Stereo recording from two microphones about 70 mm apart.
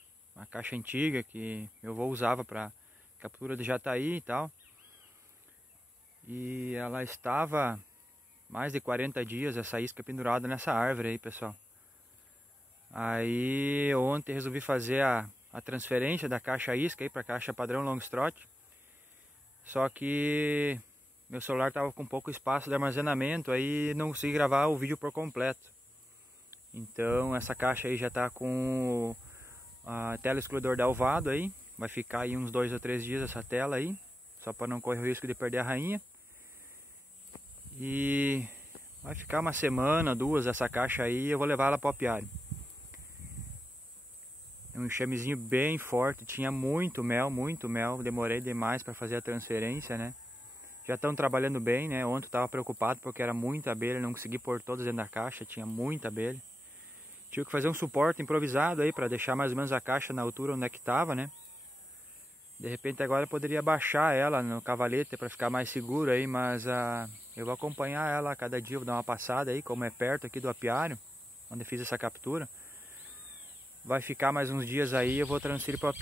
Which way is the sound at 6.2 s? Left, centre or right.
Right.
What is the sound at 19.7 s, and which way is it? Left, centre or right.
Speech, right.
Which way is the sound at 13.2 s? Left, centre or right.
Right.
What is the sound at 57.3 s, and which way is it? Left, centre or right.
Speech, right.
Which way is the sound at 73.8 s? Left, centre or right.
Right.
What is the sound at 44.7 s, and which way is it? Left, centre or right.
Speech, right.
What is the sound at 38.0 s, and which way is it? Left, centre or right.
Speech, right.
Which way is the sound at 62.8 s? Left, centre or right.
Right.